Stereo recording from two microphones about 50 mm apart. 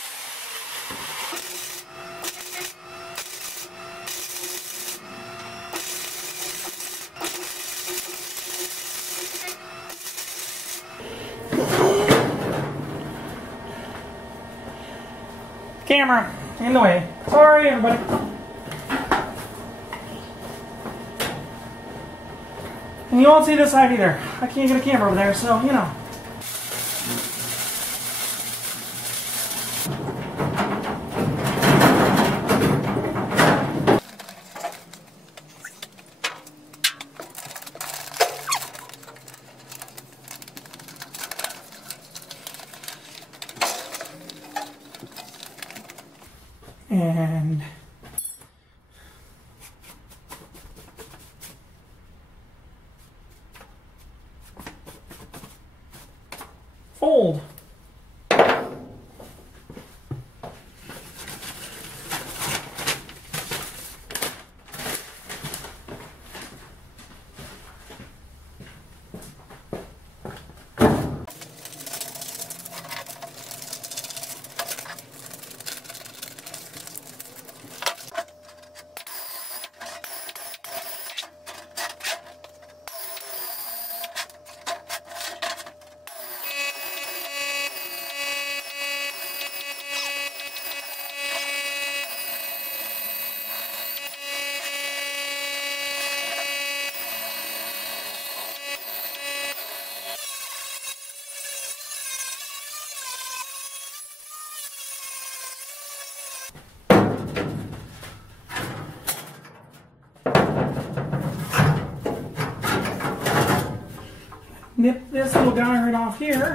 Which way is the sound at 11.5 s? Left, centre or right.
Right.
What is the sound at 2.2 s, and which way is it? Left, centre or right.
Printer, centre.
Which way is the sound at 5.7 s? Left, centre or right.
Centre.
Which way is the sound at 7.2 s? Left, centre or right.
Centre.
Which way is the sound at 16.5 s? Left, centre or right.
Right.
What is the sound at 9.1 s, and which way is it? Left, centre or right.
Wood, centre.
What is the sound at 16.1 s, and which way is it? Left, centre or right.
A woman's voice, centre.